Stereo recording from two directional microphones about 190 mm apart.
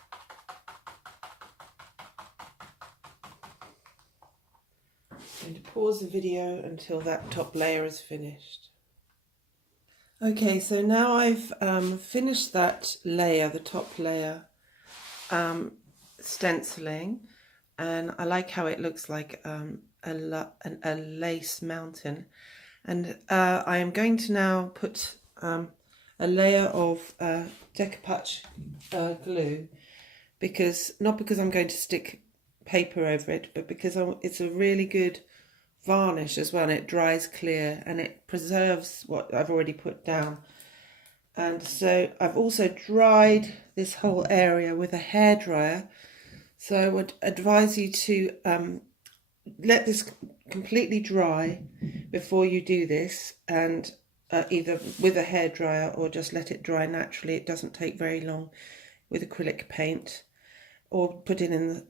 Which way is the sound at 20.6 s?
Centre (ahead or behind).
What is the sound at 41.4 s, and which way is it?
Speech, 50° right (ahead or behind).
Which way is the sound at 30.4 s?
50° right (ahead or behind).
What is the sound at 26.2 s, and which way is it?
Speech, 30° right (ahead or behind).